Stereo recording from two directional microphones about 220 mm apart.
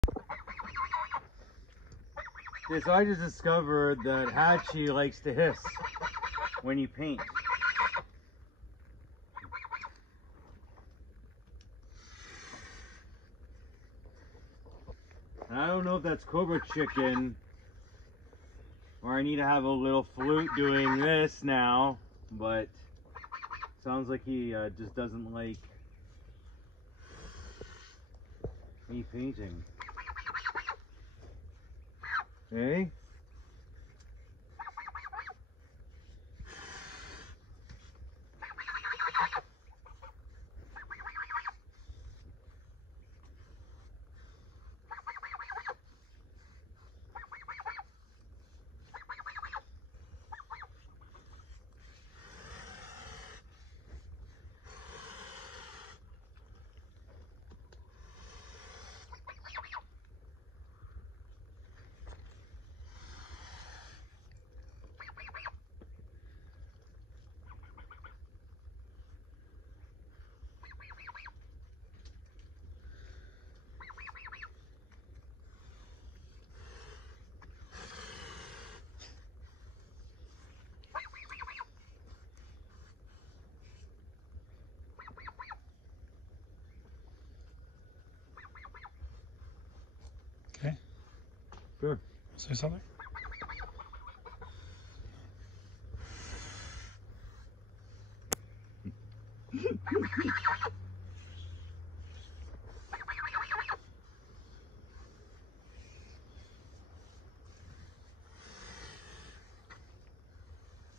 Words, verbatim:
Yeah, so I just discovered that Hatchie likes to hiss when you paint. I don't know if that's Cobra Chicken or I need to have a little flute doing this now, but sounds like he uh, just doesn't like me painting. Okay. Okay. Sure. Say something?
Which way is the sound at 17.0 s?
20° right (ahead or behind).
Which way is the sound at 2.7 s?
15° right (ahead or behind).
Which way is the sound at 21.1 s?
25° right (ahead or behind).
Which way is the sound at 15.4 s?
20° right (ahead or behind).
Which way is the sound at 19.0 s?
20° right (ahead or behind).